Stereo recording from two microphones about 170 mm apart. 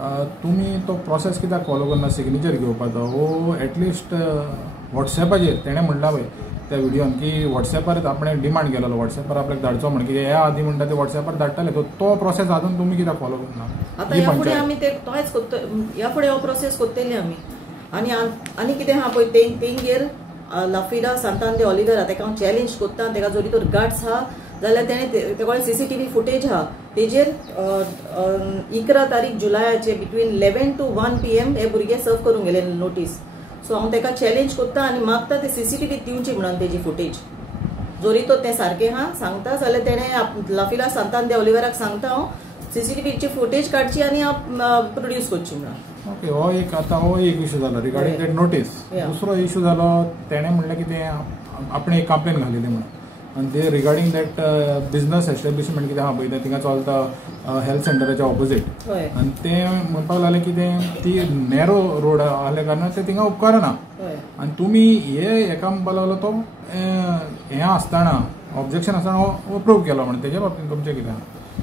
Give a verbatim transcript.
तुमी तो प्रोसेस कित्याक फॉलो करना सिग्नेचर घेवपाचो वो एटलिस्ट वॉट्सॅपाचेर तेणें म्हणला पळय त्या व्हिडिओन की वॉट्सॅपार आपणें डिमांड केलेलो वॉट्सॅपार आपल्याक धाडचो म्हण की हे आदी म्हणटा ते वॉट्सॅपार धाडटाले तो तो प्रोसेस आजून तुमी कित्याक फॉलो करना आतां ह्या फुडें आमी ते तोच करता ह्या फुडें हो प्रोसेस करतली आमी आनी आनी कितें आहा पळय ते तेंगेर लाफिडा सांतांदे ऑलिव्हेरा तेका हांव चॅलेंज करता तेका जरी तर गाट्स आहा जाल्यार तेणें तेकोळे सीसीटीव्ही फुटेज आहा तेजेर इकरा तारीख जुलायाचे between eleven to one P M हे भुरगे सर्व करूंक गेले नोटीस सो हांव तेका चॅलेंज करता आनी मागता ते सीसीटीव्ही दिवची म्हणून तेजी फुटेज जरी तो तें सारकें आहा सांगता जाल्यार तेणें लाफिडा सांतांदे ऑलिव्हेराक सांगता हांव सीसीटीव्हीची फुटेज काडची आनी प्रोड्यूस करची म्हणून ओके हो एक आतां हो एक इशू जालो रिगार्डिंग दॅट नोटीस दुसरो इशू जालो तेणें म्हणलें की तें आपणें एक कंप्लेन घालिल्ली म्हणून आनी ते रिगार्डिंग दॅट बिजनस एस्टॅब्लिशमेंट कितें आहा पळय थिंगा चलता हेल्थ सेंटराच्या ऑपोजीट आनी ते म्हणपाक लागलें की तें ती नॅरो रोड आसल्या कारणान ते थिंगा उपकारना आनी तुमी हे हेका म्हणपाक लागलो तो हें आसतना ऑब्जेक्शन आसतना हो प्रूव केलो म्हणून तेजे बाबतींत तुमचें कितें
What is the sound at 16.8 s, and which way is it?
A man's voice, 5° right (ahead or behind).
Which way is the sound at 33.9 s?
10° right (ahead or behind).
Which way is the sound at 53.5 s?
15° right (ahead or behind).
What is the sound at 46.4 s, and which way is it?
A woman's voice, 15° right (ahead or behind).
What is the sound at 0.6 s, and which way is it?
A man's voice, 15° right (ahead or behind).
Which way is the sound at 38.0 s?
10° right (ahead or behind).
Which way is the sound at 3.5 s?
15° right (ahead or behind).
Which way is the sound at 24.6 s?
10° right (ahead or behind).